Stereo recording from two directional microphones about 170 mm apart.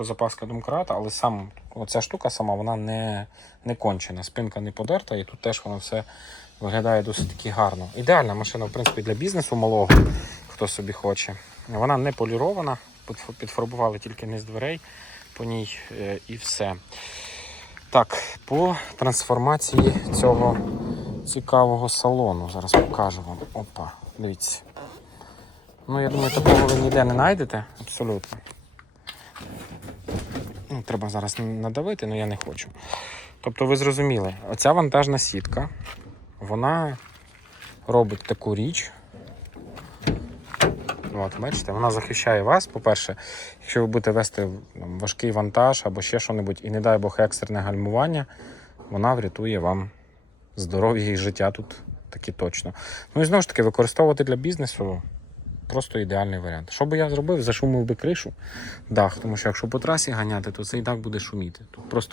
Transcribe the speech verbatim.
Запаска домкрата, але сам оця штука сама, вона не, не кончена, спинка не подерта, і тут теж воно все виглядає досить таки гарно. Ідеальна машина, в принципі, для бізнесу малого, хто собі хоче. Вона не полірована, підфарбували тільки низ дверей по ній і все. Так, по трансформації цього цікавого салону, зараз покажу вам. Опа, дивіться. Ну, я думаю, такого ви ніде не знайдете, абсолютно. Ну, треба зараз надавити, але я не хочу. Тобто ви зрозуміли, оця вантажна сітка, вона робить таку річ. От, бачите, вона захищає вас. По-перше, якщо ви будете вести важкий вантаж або ще що-небудь, і не дай Бог екстрене гальмування, вона врятує вам здоров'я і життя тут таки точно. Ну і знову ж таки, використовувати для бізнесу просто ідеальний варіант. Що би я зробив? Зашумив би кришу, дах, тому що якщо по трасі ганяти, то цей дах буде шуміти. Тут просто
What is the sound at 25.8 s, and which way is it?
Speech, 30° left (ahead or behind).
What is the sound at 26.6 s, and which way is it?
Speech, 20° left (ahead or behind).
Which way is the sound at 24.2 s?
35° left (ahead or behind).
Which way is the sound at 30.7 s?
5° right (ahead or behind).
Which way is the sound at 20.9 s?
35° left (ahead or behind).